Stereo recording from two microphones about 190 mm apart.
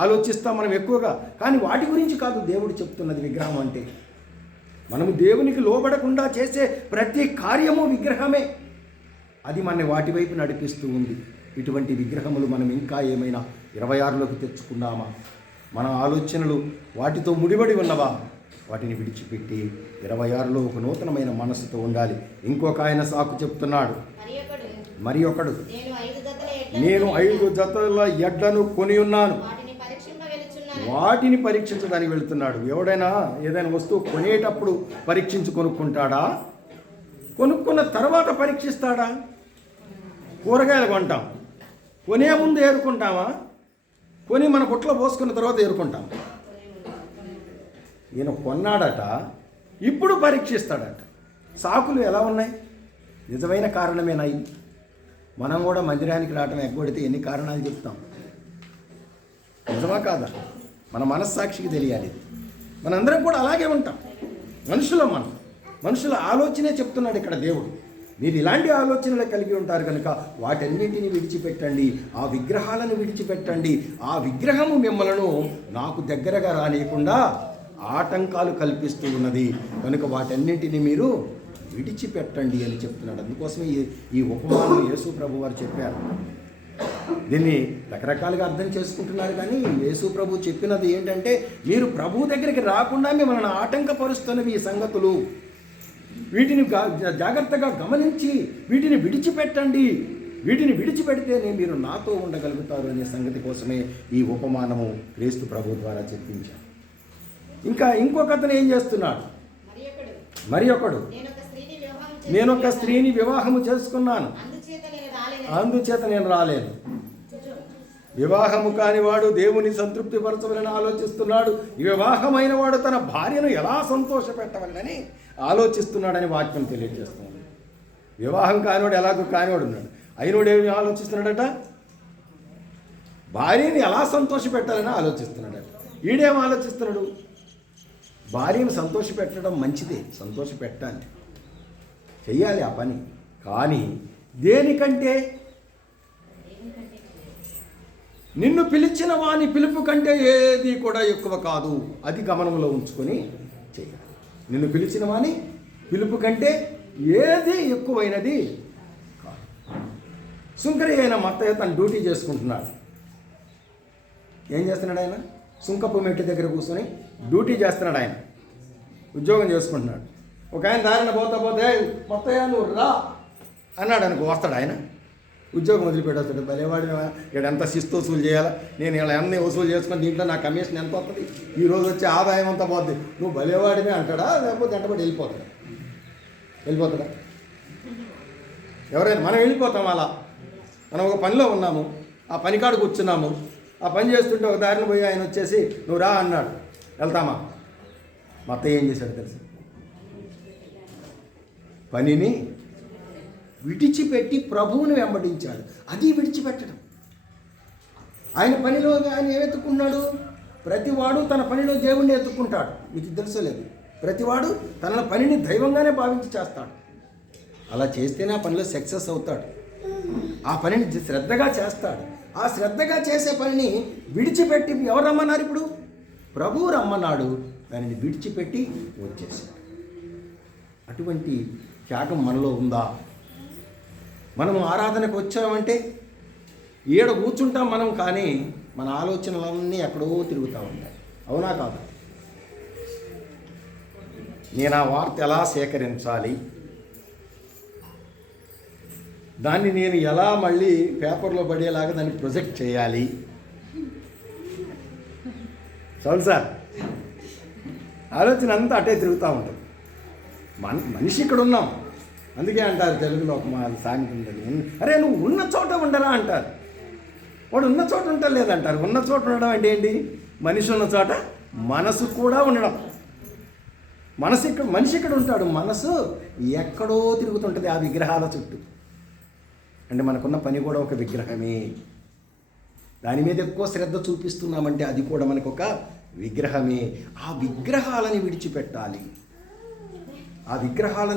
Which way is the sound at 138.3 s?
10° right (ahead or behind).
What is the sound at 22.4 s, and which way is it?
A man's voice, 10° left (ahead or behind).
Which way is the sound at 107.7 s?
10° left (ahead or behind).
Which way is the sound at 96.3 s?
5° left (ahead or behind).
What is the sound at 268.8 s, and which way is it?
Speech, 10° left (ahead or behind).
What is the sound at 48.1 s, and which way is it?
A man's voice, 10° left (ahead or behind).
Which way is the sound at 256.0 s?
10° left (ahead or behind).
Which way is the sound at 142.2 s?
10° left (ahead or behind).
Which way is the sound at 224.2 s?
15° left (ahead or behind).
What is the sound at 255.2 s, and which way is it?
Music, 20° right (ahead or behind).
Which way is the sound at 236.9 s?
5° right (ahead or behind).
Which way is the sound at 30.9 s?
10° left (ahead or behind).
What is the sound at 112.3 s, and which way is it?
A man's voice, 5° left (ahead or behind).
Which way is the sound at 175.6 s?
20° left (ahead or behind).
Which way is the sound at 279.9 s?
10° left (ahead or behind).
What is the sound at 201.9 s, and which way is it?
A man's voice, 5° right (ahead or behind).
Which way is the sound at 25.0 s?
10° left (ahead or behind).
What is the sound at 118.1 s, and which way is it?
A man's voice, 5° left (ahead or behind).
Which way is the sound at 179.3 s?
Centre (ahead or behind).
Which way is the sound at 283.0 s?
10° left (ahead or behind).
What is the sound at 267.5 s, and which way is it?
Speech, 10° left (ahead or behind).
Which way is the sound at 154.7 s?
15° left (ahead or behind).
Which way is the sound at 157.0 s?
10° left (ahead or behind).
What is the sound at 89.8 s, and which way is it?
A man's voice, 5° left (ahead or behind).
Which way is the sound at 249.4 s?
5° left (ahead or behind).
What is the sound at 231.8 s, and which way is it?
A man's voice, 10° left (ahead or behind).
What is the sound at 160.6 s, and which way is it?
A man's voice, 10° left (ahead or behind).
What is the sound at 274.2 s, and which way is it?
Speech, 10° left (ahead or behind).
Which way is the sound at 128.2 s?
10° left (ahead or behind).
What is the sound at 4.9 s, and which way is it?
A man's voice, 10° left (ahead or behind).